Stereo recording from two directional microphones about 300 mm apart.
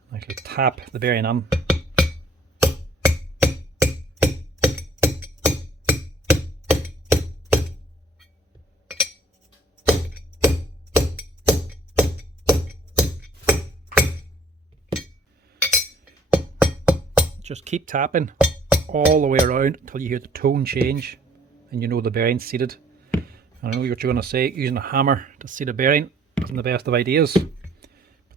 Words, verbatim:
Actually tap the bearing on. Just keep tapping all the way around until you hear the tone change and you know the bearing's seated. I know what you're going to say, using a hammer to seat a bearing isn't the best of ideas. But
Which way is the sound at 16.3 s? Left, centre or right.
Centre.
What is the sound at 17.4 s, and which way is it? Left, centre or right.
Speech, right.